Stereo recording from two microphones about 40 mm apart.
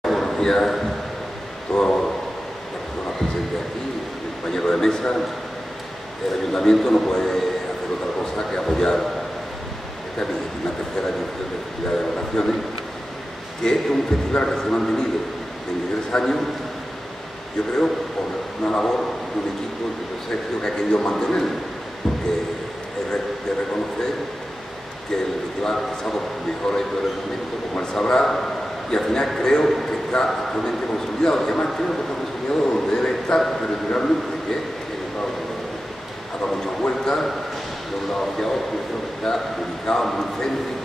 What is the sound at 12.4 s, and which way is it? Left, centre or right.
A man's voice, centre.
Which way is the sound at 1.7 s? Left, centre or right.
Centre.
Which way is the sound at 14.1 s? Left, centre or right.
Centre.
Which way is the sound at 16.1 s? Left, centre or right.
Centre.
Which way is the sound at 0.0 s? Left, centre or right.
Centre.